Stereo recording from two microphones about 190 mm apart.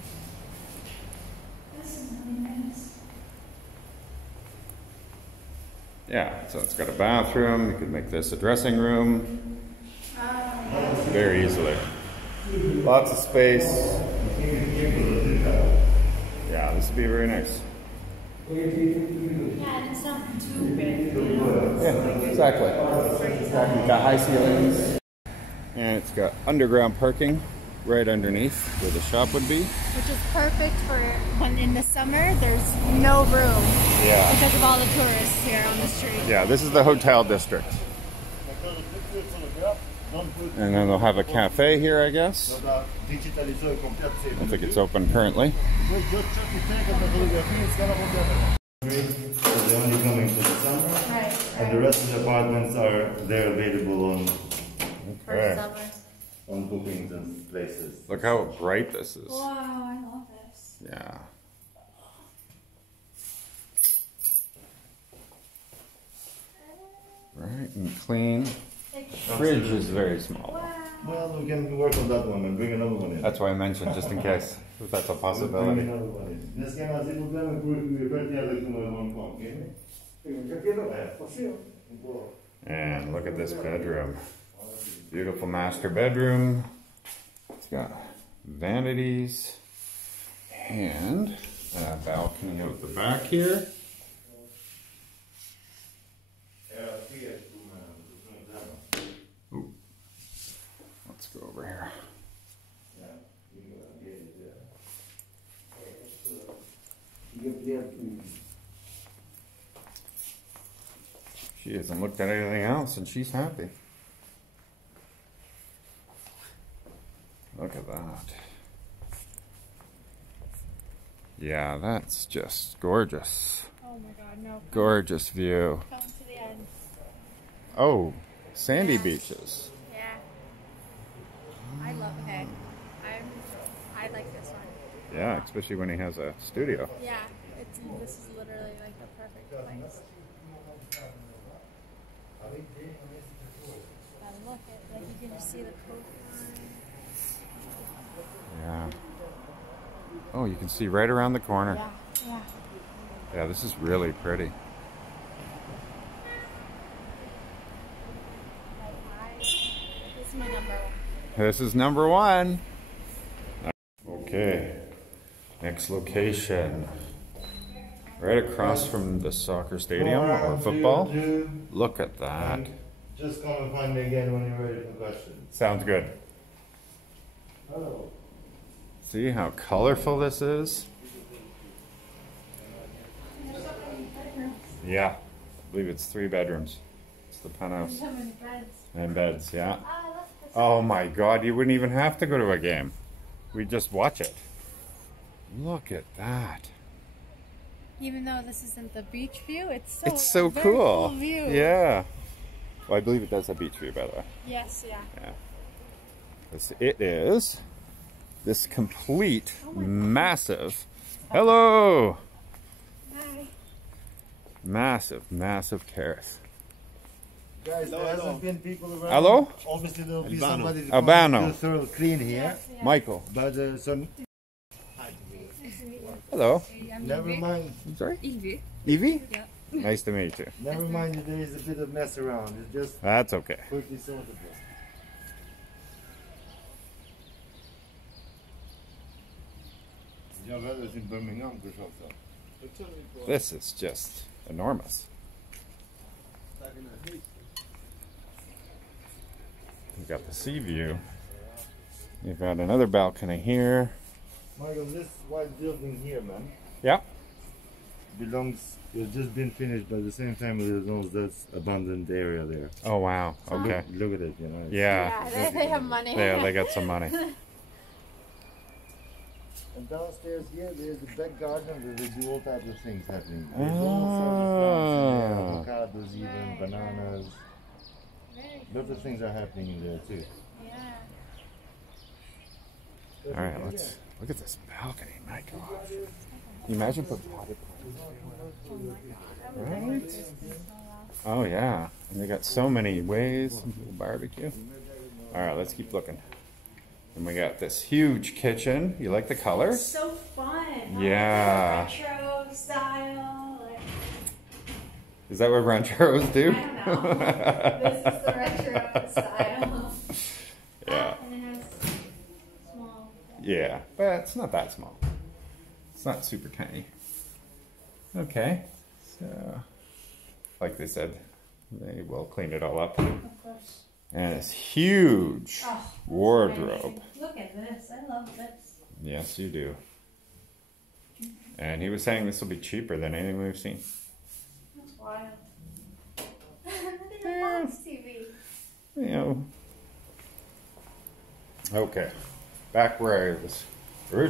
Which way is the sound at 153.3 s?
5° right (ahead or behind).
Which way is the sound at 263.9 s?
45° left (ahead or behind).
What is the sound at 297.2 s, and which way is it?
Speech, centre (ahead or behind).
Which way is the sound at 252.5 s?
Centre (ahead or behind).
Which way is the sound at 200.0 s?
Centre (ahead or behind).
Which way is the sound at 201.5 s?
5° right (ahead or behind).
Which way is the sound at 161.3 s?
5° left (ahead or behind).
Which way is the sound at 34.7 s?
40° left (ahead or behind).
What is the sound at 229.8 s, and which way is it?
Speech, 20° right (ahead or behind).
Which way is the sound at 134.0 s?
50° right (ahead or behind).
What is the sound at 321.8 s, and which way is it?
Speech, 10° left (ahead or behind).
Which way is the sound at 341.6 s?
20° right (ahead or behind).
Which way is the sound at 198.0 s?
60° left (ahead or behind).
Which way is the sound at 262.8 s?
5° left (ahead or behind).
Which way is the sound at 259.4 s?
60° left (ahead or behind).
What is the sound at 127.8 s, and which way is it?
Speech, 25° right (ahead or behind).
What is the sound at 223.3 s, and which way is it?
Speech, 65° left (ahead or behind).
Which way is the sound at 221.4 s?
65° left (ahead or behind).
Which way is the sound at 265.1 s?
15° left (ahead or behind).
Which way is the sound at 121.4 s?
Centre (ahead or behind).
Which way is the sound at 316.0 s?
20° right (ahead or behind).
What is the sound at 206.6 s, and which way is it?
Speech, 15° left (ahead or behind).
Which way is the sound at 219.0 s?
Centre (ahead or behind).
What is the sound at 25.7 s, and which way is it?
Speech, 25° right (ahead or behind).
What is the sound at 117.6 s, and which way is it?
Speech, 10° right (ahead or behind).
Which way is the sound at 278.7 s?
65° left (ahead or behind).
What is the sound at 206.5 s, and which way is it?
Speech, 15° left (ahead or behind).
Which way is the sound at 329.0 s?
25° right (ahead or behind).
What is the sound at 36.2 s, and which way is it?
Speech, 15° right (ahead or behind).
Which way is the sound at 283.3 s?
15° right (ahead or behind).